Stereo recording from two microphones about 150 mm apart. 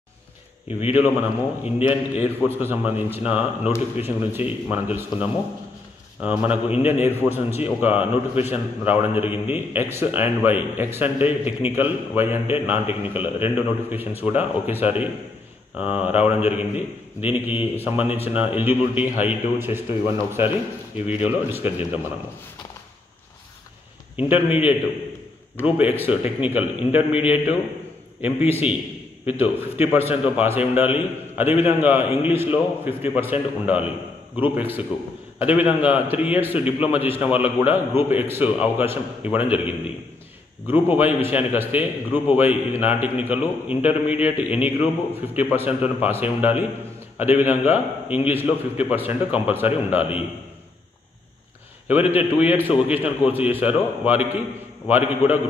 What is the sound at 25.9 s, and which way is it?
A man's voice, 10° right (ahead or behind).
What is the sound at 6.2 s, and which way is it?
A man's voice, 10° right (ahead or behind).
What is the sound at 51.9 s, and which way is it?
A man's voice, 10° right (ahead or behind).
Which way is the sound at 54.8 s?
30° left (ahead or behind).